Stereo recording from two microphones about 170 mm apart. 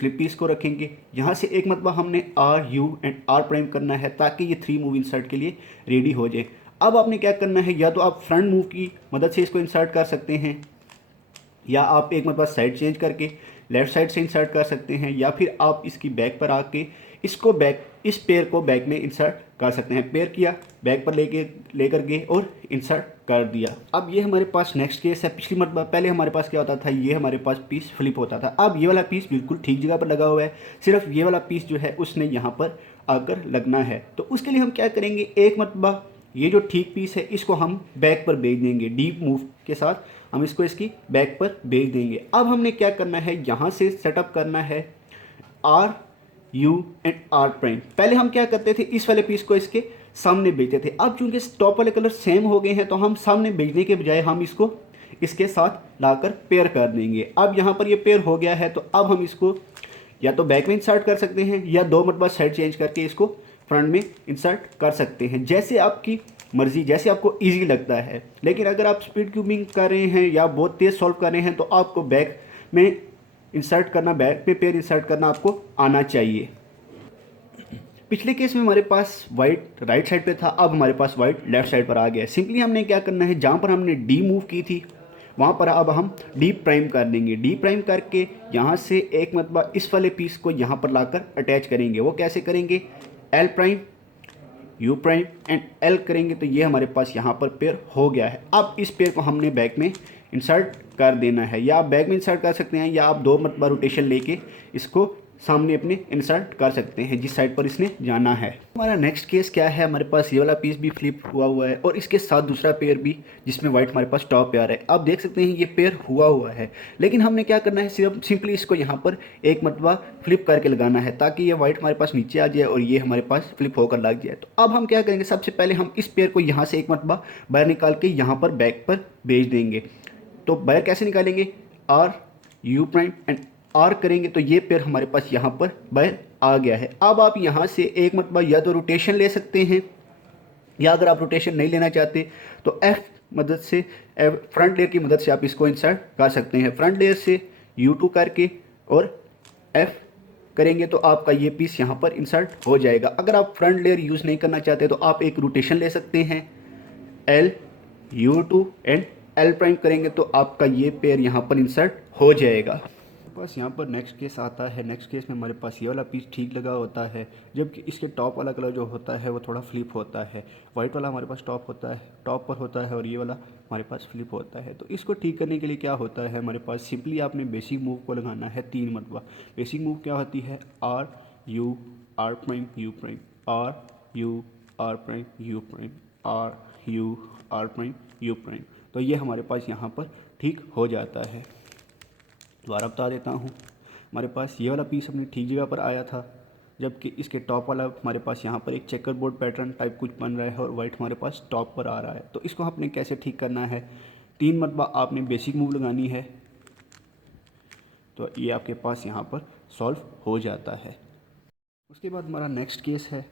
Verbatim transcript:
Flip piece को रखेंगे। यहाँ से एक मरतबा हमने are you and are prime करना है ताकि ये थ्री मूव इंसर्ट के लिए रेडी हो जाए। अब आपने क्या करना है, या तो आप फ्रंट मूव की मदद से इसको इंसर्ट कर सकते हैं, या आप एक मरतबा साइड चेंज करके लेफ़्ट साइड से इंसर्ट कर सकते हैं, या फिर आप इसकी बैक पर आके इसको बैक इस पेयर को बैक में इंसर्ट कर सकते हैं। पेयर किया, बैक पर लेके लेकर गए और इंसर्ट कर दिया। अब ये हमारे पास नेक्स्ट केस है। पिछली मरतबा पहले हमारे पास क्या होता था, ये हमारे पास पीस फ्लिप होता था। अब ये वाला पीस बिल्कुल ठीक जगह पर लगा हुआ है, सिर्फ ये वाला पीस जो है उसने यहाँ पर आकर लगना है। तो उसके लिए हम क्या करेंगे, एक मरतबा ये जो ठीक पीस है इसको हम बैक पर भेज देंगे, डीप मूव के साथ हम इसको इसकी बैक पर भेज देंगे। अब हमने क्या करना है, यहाँ से सेटअप करना है are you and are prime. पहले हम क्या करते थे, इस वाले पीस को इसके सामने भेजते थे। अब चूंकि टॉप वाले कलर सेम हो गए हैं तो हम सामने भेजने के बजाय हम इसको इसके साथ लाकर पेयर कर देंगे। अब यहाँ पर ये पेयर हो गया है, तो अब हम इसको या तो बैक में इंसर्ट कर सकते हैं या दो मरतबा साइड चेंज करके इसको फ्रंट में इंसर्ट कर सकते हैं, जैसे आपकी मर्ज़ी, जैसे आपको इजी लगता है। लेकिन अगर आप स्पीड क्यूबिंग कर रहे हैं या बहुत तेज़ सॉल्व कर रहे हैं तो आपको बैक में इंसर्ट करना, बैक पे पेयर इंसर्ट करना आपको आना चाहिए। पिछले केस में हमारे पास वाइट राइट साइड पे था, अब हमारे पास वाइट लेफ्ट साइड पर आ गया। सिंपली हमने क्या करना है, जहाँ पर हमने डी मूव की थी वहाँ पर अब हम डी प्राइम कर देंगे। डी प्राइम करके यहाँ से एक मरतबा इस वाले पीस को यहाँ पर लाकर अटैच करेंगे। वो कैसे करेंगे, L prime you prime and L करेंगे, तो ये हमारे पास यहाँ पर पेयर हो गया है। अब इस पेयर को हमने बैक में इंसर्ट कर देना है, या आप बैक में इंसर्ट कर सकते हैं या आप दो मरतबा रोटेशन लेके इसको सामने अपने इंसर्ट कर सकते हैं जिस साइड पर इसने जाना है। हमारा नेक्स्ट केस क्या है, हमारे पास ये वाला पीस भी फ्लिप हुआ हुआ है और इसके साथ दूसरा पेयर भी जिसमें वाइट हमारे पास टॉप पे आ रहा है। आप देख सकते हैं ये पेयर हुआ हुआ है, लेकिन हमने क्या करना है, सिर्फ सिंपली इसको यहाँ पर एक मरतबा फ्लिप करके लगाना है ताकि ये वाइट हमारे पास नीचे आ जाए और ये हमारे पास फ्लिप होकर लग जाए। तो अब हम क्या करेंगे, सबसे पहले हम इस पेयर को यहाँ से एक मरतबा बाहर निकाल के यहाँ पर बैक पर भेज देंगे। तो बाहर कैसे निकालेंगे, are you prime and are करेंगे, तो ये पेयर हमारे पास यहाँ पर बाहर आ गया है। अब आप यहाँ से एक मरतबा या तो रोटेशन ले सकते हैं, या अगर आप रोटेशन नहीं लेना चाहते तो एफ मदद से एफ फ्रंट लेयर की मदद से आप इसको इंसर्ट कर सकते हैं। फ्रंट लेयर से यू टू करके और एफ करेंगे तो आपका ये पीस यहाँ पर इंसर्ट हो जाएगा। अगर आप फ्रंट लेयर यूज़ नहीं करना चाहते तो आप एक रोटेशन ले सकते हैं, L U to and L prime करेंगे तो आपका ये पेयर यहाँ पर इंसर्ट हो जाएगा। बस यहाँ पर नेक्स्ट केस आता है। नेक्स्ट केस में हमारे पास ये वाला पीस ठीक लगा होता है, जबकि इसके टॉप वाला कलर जो होता है वो थोड़ा फ्लिप होता है। वाइट वाला हमारे पास टॉप होता है, टॉप पर होता है, और ये वाला हमारे पास फ्लिप होता है। तो इसको ठीक करने के लिए क्या होता है, हमारे पास सिंपली आपने बेसिक मूव को लगाना है तीन मरतबा। बेसिक मूव क्या होती है, are you are prime you prime, are you are prime you prime, are you are prime you prime. तो ये हमारे पास यहाँ पर ठीक हो जाता है। दोबारा बता देता हूँ, हमारे पास ये वाला पीस अपनी ठीक जगह पर आया था, जबकि इसके टॉप वाला हमारे पास यहाँ पर एक चेकर बोर्ड पैटर्न टाइप कुछ बन रहा है और वाइट हमारे पास टॉप पर आ रहा है। तो इसको आपने कैसे ठीक करना है, तीन मरतबा आपने बेसिक मूव लगानी है, तो ये आपके पास यहाँ पर सॉल्व हो जाता है। उसके बाद हमारा नेक्स्ट केस है।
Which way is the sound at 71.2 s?
45° left (ahead or behind).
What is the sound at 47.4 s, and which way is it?
Speech, 40° left (ahead or behind).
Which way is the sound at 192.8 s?
40° left (ahead or behind).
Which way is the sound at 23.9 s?
35° left (ahead or behind).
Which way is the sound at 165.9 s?
35° left (ahead or behind).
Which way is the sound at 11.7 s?
45° left (ahead or behind).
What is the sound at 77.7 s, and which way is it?
Speech, 45° left (ahead or behind).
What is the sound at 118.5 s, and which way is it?
A man's voice, 60° left (ahead or behind).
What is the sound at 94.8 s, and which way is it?
Speech, 50° left (ahead or behind).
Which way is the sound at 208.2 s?
40° left (ahead or behind).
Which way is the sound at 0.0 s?
45° left (ahead or behind).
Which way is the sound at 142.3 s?
55° left (ahead or behind).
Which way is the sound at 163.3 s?
35° left (ahead or behind).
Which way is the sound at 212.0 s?
35° left (ahead or behind).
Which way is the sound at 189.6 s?
35° left (ahead or behind).